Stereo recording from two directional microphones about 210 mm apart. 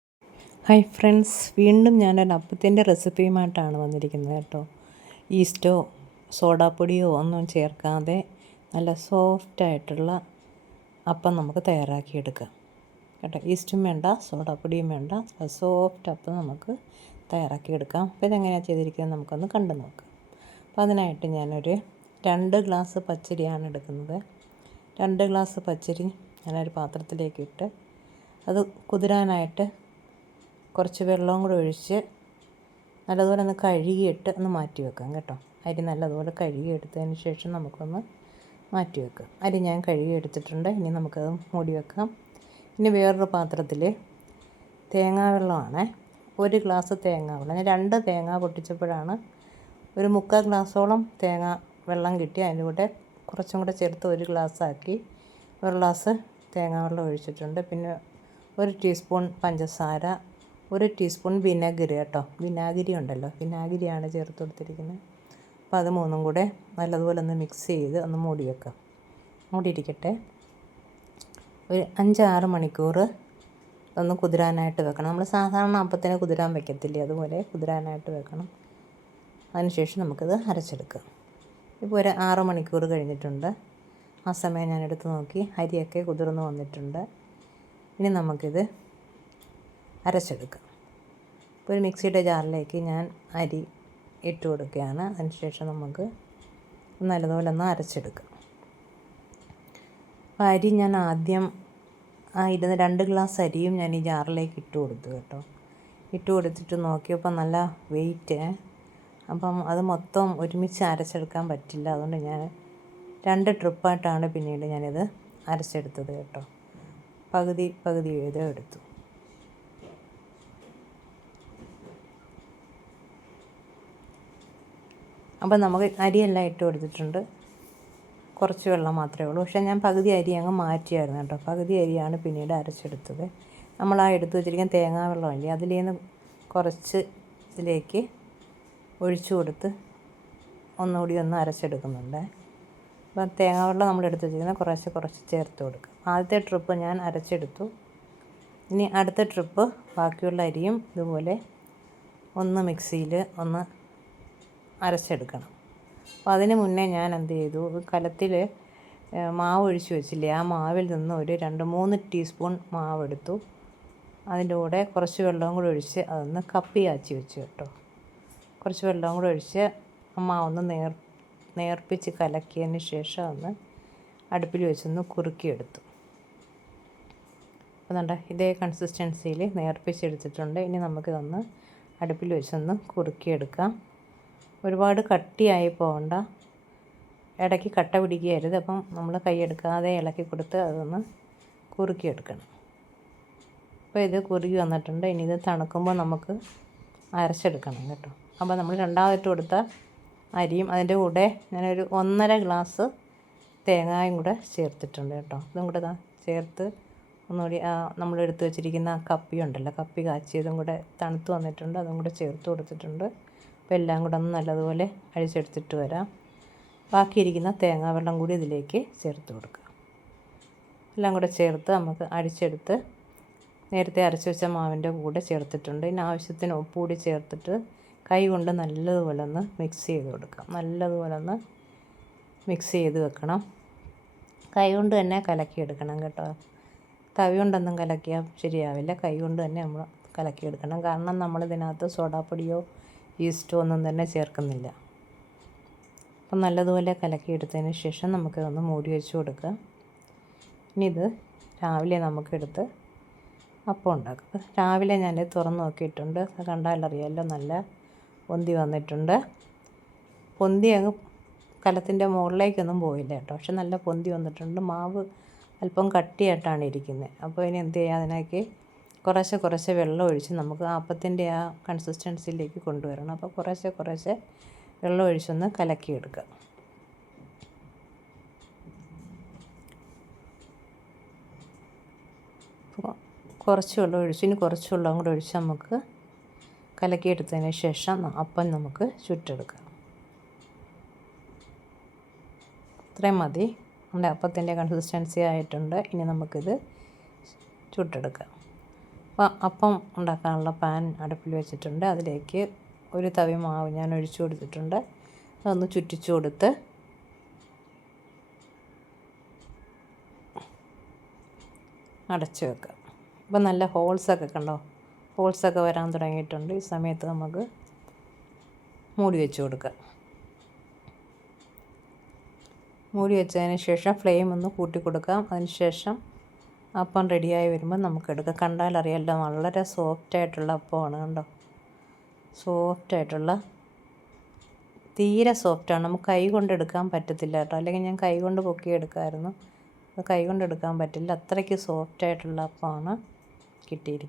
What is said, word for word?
Hi friends, വീണ്ടും ഞാനൊരു അപ്പത്തിൻ്റെ റെസിപ്പിയുമായിട്ടാണ് വന്നിരിക്കുന്നത് കേട്ടോ. ഈസ്റ്റോ സോഡാപ്പൊടിയോ ഒന്നും ചേർക്കാതെ നല്ല സോഫ്റ്റായിട്ടുള്ള അപ്പം നമുക്ക് തയ്യാറാക്കിയെടുക്കാം കേട്ടോ. ഈസ്റ്റും വേണ്ട, സോഡാപ്പൊടിയും വേണ്ട, സോഫ്റ്റ് അപ്പം നമുക്ക് തയ്യാറാക്കിയെടുക്കാം. അപ്പോൾ ഇതെങ്ങനെയാണ് ചെയ്തിരിക്കുന്നത് നമുക്കൊന്ന് കണ്ടു നോക്കാം. അപ്പോൾ അതിനായിട്ട് ഞാനൊരു രണ്ട് ഗ്ലാസ് പച്ചരിയാണ് എടുക്കുന്നത്. രണ്ട് ഗ്ലാസ് പച്ചരി ഞാനൊരു പാത്രത്തിലേക്ക് ഇട്ട് അത് കുതിരാനായിട്ട് കുറച്ച് വെള്ളവും കൂടെ ഒഴിച്ച് നല്ലതുപോലെ ഒന്ന് കഴുകിയിട്ട് ഒന്ന് മാറ്റി വെക്കാം കേട്ടോ. അരി നല്ലതുപോലെ കഴുകിയെടുത്തതിന് ശേഷം നമുക്കൊന്ന് മാറ്റി വെക്കാം. അരി ഞാൻ കഴുകിയെടുത്തിട്ടുണ്ട്. ഇനി നമുക്കത് മൂടി വെക്കാം. ഇനി വേറൊരു പാത്രത്തിൽ തേങ്ങാവെള്ളമാണ്. ഒരു ഗ്ലാസ് തേങ്ങാവെള്ളം. ഞാൻ രണ്ട് തേങ്ങ പൊട്ടിച്ചപ്പോഴാണ് ഒരു മുക്കാൽ ഗ്ലാസോളം തേങ്ങ വെള്ളം കിട്ടി. അതിൻ്റെ കൂടെ കുറച്ചും കൂടെ ചേർത്ത് ഒരു ഗ്ലാസ്സാക്കി ഒരു ഗ്ലാസ് തേങ്ങാവെള്ളം ഒഴിച്ചിട്ടുണ്ട്. പിന്നെ ഒരു ടീസ്പൂൺ പഞ്ചസാര, ഒരു ടീസ്പൂൺ വിനാഗിരി കേട്ടോ. വിനാഗിരി ഉണ്ടല്ലോ, വിനാഗിരിയാണ് ചേർത്ത് കൊടുത്തിരിക്കുന്നത്. അപ്പോൾ അത് മൂന്നും കൂടെ നല്ലതുപോലെ ഒന്ന് മിക്സ് ചെയ്ത് ഒന്ന് മൂടി വെക്കാം. മൂടിയിരിക്കട്ടെ. ഒരു അഞ്ചാറ് മണിക്കൂർ ഒന്ന് കുതിരാനായിട്ട് വെക്കണം. നമ്മൾ സാധാരണ അപ്പത്തിന് കുതിരാൻ വെക്കത്തില്ലേ, അതുപോലെ കുതിരാനായിട്ട് വെക്കണം. അതിനുശേഷം നമുക്കത് അരച്ചെടുക്കാം. ഇപ്പോൾ ഒരു ആറ് മണിക്കൂർ കഴിഞ്ഞിട്ടുണ്ട്. ആ സമയം ഞാൻ എടുത്ത് നോക്കി, അരിയൊക്കെ കുതിർന്ന് വന്നിട്ടുണ്ട്. ഇനി നമുക്കിത് അരച്ചെടുക്കാം. ഇപ്പോൾ ഒരു മിക്സിയുടെ ജാറിലേക്ക് ഞാൻ അരി ഇട്ട് കൊടുക്കുകയാണ്. അതിനുശേഷം നമുക്ക് നല്ലതുപോലെ ഒന്ന് അരച്ചെടുക്കാം. അപ്പോൾ അരി ഞാൻ ആദ്യം ആ ഇരുന്ന് രണ്ട് ഗ്ലാസ് അരിയും ഞാൻ ഈ ജാറിലേക്ക് ഇട്ട് കൊടുത്തു കേട്ടോ. ഇട്ട് കൊടുത്തിട്ട് നോക്കിയപ്പോൾ നല്ല വെയിറ്റ്, അപ്പം അത് മൊത്തം ഒരുമിച്ച് അരച്ചെടുക്കാൻ പറ്റില്ല. അതുകൊണ്ട് ഞാൻ രണ്ട് ട്രിപ്പായിട്ടാണ് പിന്നീട് ഞാനിത് അരച്ചെടുത്തത് കേട്ടോ. പകുതി പകുതി വീതം എടുത്തു. അപ്പം നമുക്ക് അരിയെല്ലാം ഇട്ട് കൊടുത്തിട്ടുണ്ട്. കുറച്ച് വെള്ളം മാത്രമേ ഉള്ളൂ. പക്ഷേ ഞാൻ പകുതി അരി അങ്ങ് മാറ്റിയായിരുന്നു കേട്ടോ. പകുതി അരിയാണ് പിന്നീട് അരച്ചെടുത്തത്. നമ്മൾ ആ എടുത്ത് വെച്ചിരിക്കുന്ന തേങ്ങാ വെള്ളമല്ലേ, അതിൽ നിന്ന് കുറച്ച് ഇതിലേക്ക് ഒഴിച്ചു കൊടുത്ത് ഒന്നുകൂടി ഒന്ന് അരച്ചെടുക്കുന്നുണ്ട്. അപ്പം തേങ്ങാ വെള്ളം നമ്മൾ എടുത്ത് വെച്ചിരിക്കുന്നത് കുറച്ച് കുറച്ച് ചേർത്ത് കൊടുക്കുക. ആദ്യത്തെ ട്രിപ്പ് ഞാൻ അരച്ചെടുത്തു. ഇനി അടുത്ത ട്രിപ്പ് ബാക്കിയുള്ള അരിയും ഇതുപോലെ ഒന്ന് മിക്സിയിൽ ഒന്ന് അരച്ചെടുക്കണം. അപ്പോൾ അതിന് മുന്നേ ഞാൻ എന്ത് ചെയ്തു, കലത്തിൽ മാവ് ഒഴിച്ച് വെച്ചില്ലേ, ആ മാവിൽ നിന്ന് ഒരു രണ്ട് മൂന്ന് ടീസ്പൂൺ മാവ് എടുത്തു. അതിൻ്റെ കൂടെ കുറച്ച് വെള്ളവും കൂടെ ഒഴിച്ച് അതൊന്ന് കപ്പി കാച്ചി വെച്ചു കേട്ടോ. കുറച്ച് വെള്ളവും കൂടെ ഒഴിച്ച് മാവൊന്ന് നേർ നേർപ്പിച്ച് കലക്കിയതിന് ശേഷം ഒന്ന് അടുപ്പിൽ വെച്ചൊന്ന് കുറുക്കിയെടുത്തു. അതുകൊണ്ട് ഇതേ കൺസിസ്റ്റൻസിയിൽ നേർപ്പിച്ചെടുത്തിട്ടുണ്ട്. ഇനി നമുക്കിതൊന്ന് അടുപ്പിൽ വെച്ചൊന്ന് കുറുക്കിയെടുക്കാം. ഒരുപാട് കട്ടിയായി പോകണ്ട, ഇടയ്ക്ക് കട്ട പിടിക്കരുത്. അപ്പം നമ്മൾ കൈയെടുക്കാതെ ഇളക്കി കൊടുത്ത് അതൊന്ന് കുറുക്കിയെടുക്കണം. അപ്പോൾ ഇത് കുറുകി വന്നിട്ടുണ്ട്. ഇനി ഇത് തണുക്കുമ്പോൾ നമുക്ക് അരച്ചെടുക്കണം കേട്ടോ. അപ്പോൾ നമ്മൾ രണ്ടാമതിട്ട് കൊടുത്ത അരിയും അതിൻ്റെ കൂടെ ഞാനൊരു ഒന്നര ഗ്ലാസ് തേങ്ങയും കൂടെ ചേർത്തിട്ടുണ്ട് കേട്ടോ. ഇതും കൂടെ ചേർത്ത് ഒന്നുകൂടി നമ്മൾ എടുത്ത് വെച്ചിരിക്കുന്ന കപ്പി ഉണ്ടല്ലോ, കപ്പി കാച്ചിയതും കൂടെ തണുത്ത് വന്നിട്ടുണ്ട്, അതും കൂടെ ചേർത്ത് കൊടുത്തിട്ടുണ്ട്. അപ്പോൾ എല്ലാം കൂടെ ഒന്ന് നല്ലതുപോലെ അഴിച്ചെടുത്തിട്ട് വരാം. ബാക്കിയിരിക്കുന്ന തേങ്ങാ വെള്ളം കൂടി ഇതിലേക്ക് ചേർത്ത് കൊടുക്കുക. എല്ലാം കൂടെ ചേർത്ത് നമുക്ക് അടിച്ചെടുത്ത് നേരത്തെ അരച്ച് വെച്ച മാവിൻ്റെ കൂടെ ചേർത്തിട്ടുണ്ട്. ഇനി ആവശ്യത്തിന് ഉപ്പ് കൂടി ചേർത്തിട്ട് കൈ കൊണ്ട് നല്ലതുപോലെ ഒന്ന് മിക്സ് ചെയ്ത് കൊടുക്കാം. നല്ലതുപോലെ ഒന്ന് മിക്സ് ചെയ്ത് വെക്കണം. കൈ കൊണ്ട് തന്നെ കലക്കിയെടുക്കണം കേട്ടോ. തവി കൊണ്ടൊന്നും കലക്കിയാൽ ശരിയാവില്ല. കൈ കൊണ്ട് തന്നെ നമ്മൾ കലക്കിയെടുക്കണം. കാരണം നമ്മളിതിനകത്ത് സോഡാപ്പൊടിയോ ഈസ്റ്റോ ഒന്നും തന്നെ ചേർക്കുന്നില്ല. അപ്പം നല്ലതുപോലെ കലക്കിയെടുത്തതിന് ശേഷം നമുക്കതൊന്ന് മൂടി വെച്ച് കൊടുക്കുക. ഇനി ഇത് രാവിലെ നമുക്കെടുത്ത് അപ്പം ഉണ്ടാക്കും. അപ്പോൾ രാവിലെ ഞാൻ തുറന്ന് നോക്കിയിട്ടുണ്ട്. കണ്ടാലറിയാമല്ലോ, നല്ല പൊന്തി വന്നിട്ടുണ്ട്. പൊന്തി അങ്ങ് കലത്തിൻ്റെ മുകളിലേക്കൊന്നും പോയില്ല കേട്ടോ, പക്ഷെ നല്ല പൊന്തി വന്നിട്ടുണ്ട്. മാവ് അല്പം കട്ടിയായിട്ടാണ് ഇരിക്കുന്നത്. അപ്പോൾ ഇനി എന്ത് ചെയ്യുക, അതിനേക്ക് കുറേശ്ശെ കുറേശ്ശെ വെള്ളം ഒഴിച്ച് നമുക്ക് അപ്പത്തിൻ്റെ ആ കൺസിസ്റ്റൻസിയിലേക്ക് കൊണ്ടുവരണം. അപ്പോൾ കുറേശ്ശെ കുറേശ്ശെ വെള്ളം ഒഴിച്ചൊന്ന് കലക്കിയെടുക്കുക. കുറച്ച് വെള്ളം ഒഴിച്ച് ഇനി കുറച്ച് വെള്ളം കൂടെ ഒഴിച്ച് നമുക്ക് കലക്കിയെടുത്തതിന് ശേഷം അപ്പം നമുക്ക് ചുട്ടെടുക്കാം. ഇത്രയും മതി. നമ്മുടെ അപ്പത്തിൻ്റെ കൺസിസ്റ്റൻസി ആയിട്ടുണ്ട്. ഇനി നമുക്കിത് ചുട്ടെടുക്കാം. അപ്പോൾ അപ്പം ഉണ്ടാക്കാനുള്ള പാൻ അടുപ്പിൽ വെച്ചിട്ടുണ്ട്. അതിലേക്ക് ഒരു തവി മാവ് ഞാൻ ഒഴിച്ചു കൊടുത്തിട്ടുണ്ട്. അതൊന്ന് ചുറ്റിച്ചു കൊടുത്ത് അടച്ചു വെക്കാം. ഇപ്പം നല്ല ഹോൾസൊക്കെ കണ്ടോ, ഹോൾസൊക്കെ വരാൻ തുടങ്ങിയിട്ടുണ്ട്. ഈ സമയത്ത് നമുക്ക് മൂടി വെച്ച് കൊടുക്കാം. മൂടി വെച്ചതിന് ശേഷം ഫ്ലെയിം ഒന്ന് കൂട്ടി കൊടുക്കാം. അതിന് ശേഷം അപ്പം റെഡിയായി വരുമ്പോൾ നമുക്കെടുക്കാം. കണ്ടാലറിയാമല്ലോ, വളരെ സോഫ്റ്റായിട്ടുള്ള അപ്പമാണ് കണ്ടോ. സോഫ്റ്റായിട്ടുള്ള, തീരെ സോഫ്റ്റാണ്. നമുക്ക് കൈ കൊണ്ടെടുക്കാൻ പറ്റത്തില്ല കേട്ടോ. അല്ലെങ്കിൽ ഞാൻ കൈ കൊണ്ട് പൊക്കിയെടുക്കാമായിരുന്നു. അത് കൈ കൊണ്ടെടുക്കാൻ പറ്റില്ല. അത്രയ്ക്ക് സോഫ്റ്റായിട്ടുള്ള അപ്പമാണ് കിട്ടിയിരിക്കുന്നത്.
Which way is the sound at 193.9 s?
5° right (ahead or behind).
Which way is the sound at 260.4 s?
5° right (ahead or behind).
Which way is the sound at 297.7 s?
5° right (ahead or behind).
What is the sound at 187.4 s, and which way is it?
A woman's voice, 5° right (ahead or behind).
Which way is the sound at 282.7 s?
Centre (ahead or behind).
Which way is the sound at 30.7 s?
25° right (ahead or behind).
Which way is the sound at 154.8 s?
10° right (ahead or behind).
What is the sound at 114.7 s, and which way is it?
A woman's voice, 10° right (ahead or behind).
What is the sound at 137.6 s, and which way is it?
A woman's voice, 10° right (ahead or behind).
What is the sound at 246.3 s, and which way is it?
A woman's voice, 5° right (ahead or behind).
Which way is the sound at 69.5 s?
15° right (ahead or behind).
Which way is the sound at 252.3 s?
5° right (ahead or behind).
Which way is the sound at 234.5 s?
5° right (ahead or behind).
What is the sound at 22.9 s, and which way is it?
Speech, 25° right (ahead or behind).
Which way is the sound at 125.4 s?
10° right (ahead or behind).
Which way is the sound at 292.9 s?
Centre (ahead or behind).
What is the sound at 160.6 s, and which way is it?
A woman's voice, 5° right (ahead or behind).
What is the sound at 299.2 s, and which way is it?
A woman's voice, centre (ahead or behind).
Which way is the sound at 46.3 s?
15° right (ahead or behind).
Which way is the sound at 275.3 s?
Centre (ahead or behind).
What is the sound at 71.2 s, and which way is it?
A woman's voice, 15° right (ahead or behind).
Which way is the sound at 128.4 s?
10° right (ahead or behind).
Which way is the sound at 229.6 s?
5° right (ahead or behind).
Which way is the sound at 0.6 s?
45° right (ahead or behind).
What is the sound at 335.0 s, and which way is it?
A woman's voice, centre (ahead or behind).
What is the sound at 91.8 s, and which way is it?
A woman's voice, 15° right (ahead or behind).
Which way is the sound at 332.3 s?
Centre (ahead or behind).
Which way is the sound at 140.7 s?
5° right (ahead or behind).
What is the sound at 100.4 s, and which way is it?
A woman's voice, 15° right (ahead or behind).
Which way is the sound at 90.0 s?
15° right (ahead or behind).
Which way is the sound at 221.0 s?
5° right (ahead or behind).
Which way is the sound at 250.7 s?
5° right (ahead or behind).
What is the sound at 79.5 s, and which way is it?
A woman's voice, 15° right (ahead or behind).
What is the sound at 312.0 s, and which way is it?
A woman's voice, centre (ahead or behind).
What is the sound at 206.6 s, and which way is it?
A woman's voice, 5° right (ahead or behind).